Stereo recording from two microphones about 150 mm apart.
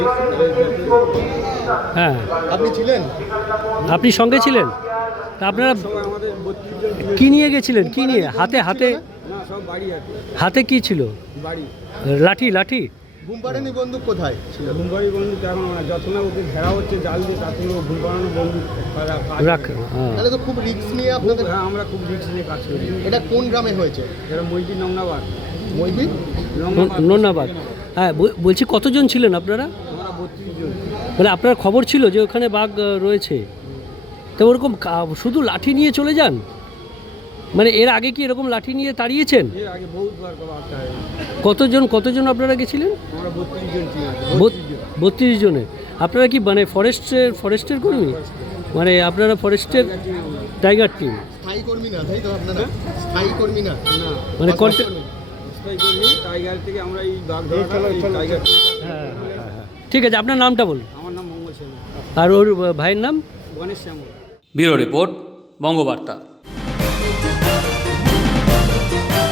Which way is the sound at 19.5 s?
25° left (ahead or behind).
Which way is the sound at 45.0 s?
35° left (ahead or behind).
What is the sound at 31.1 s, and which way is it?
Speech, 30° left (ahead or behind).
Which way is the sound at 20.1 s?
25° right (ahead or behind).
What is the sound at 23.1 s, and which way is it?
A man's voice, 30° right (ahead or behind).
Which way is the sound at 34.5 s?
35° left (ahead or behind).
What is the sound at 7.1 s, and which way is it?
Speech, 25° left (ahead or behind).